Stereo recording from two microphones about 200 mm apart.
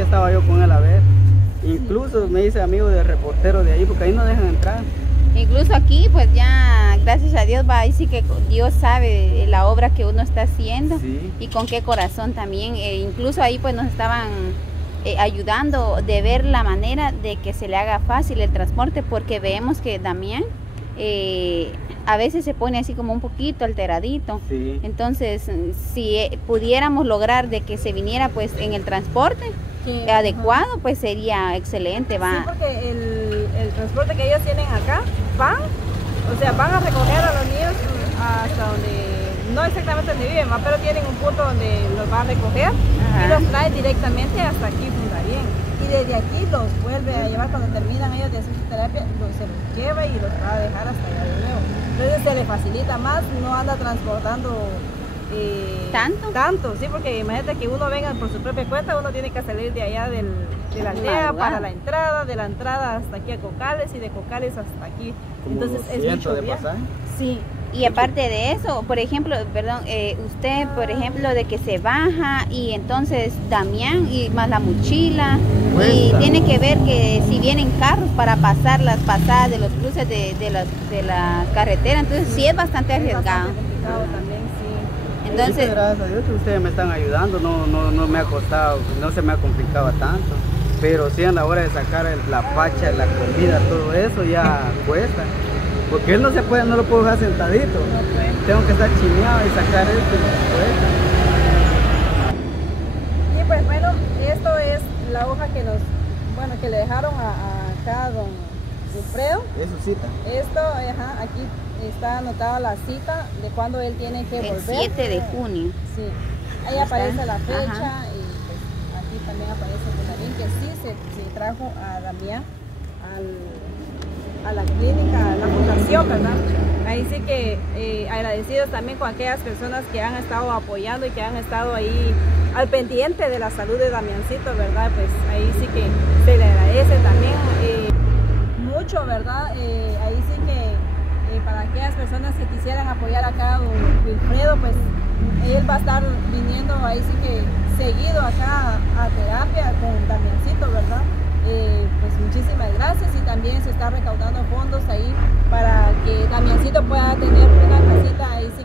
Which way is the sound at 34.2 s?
10° left (ahead or behind).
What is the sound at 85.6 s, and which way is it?
Speech, 20° right (ahead or behind).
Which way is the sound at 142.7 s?
15° left (ahead or behind).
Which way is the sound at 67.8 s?
5° left (ahead or behind).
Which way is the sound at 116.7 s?
20° left (ahead or behind).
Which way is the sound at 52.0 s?
20° left (ahead or behind).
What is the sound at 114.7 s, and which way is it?
Speech, centre (ahead or behind).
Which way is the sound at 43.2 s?
5° left (ahead or behind).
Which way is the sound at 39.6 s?
5° left (ahead or behind).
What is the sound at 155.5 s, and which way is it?
Speech, 20° left (ahead or behind).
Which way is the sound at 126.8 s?
10° left (ahead or behind).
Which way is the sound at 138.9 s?
15° left (ahead or behind).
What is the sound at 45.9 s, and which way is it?
Speech, 15° left (ahead or behind).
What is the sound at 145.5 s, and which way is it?
Speech, 20° left (ahead or behind).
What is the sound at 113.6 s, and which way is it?
Speech, 20° left (ahead or behind).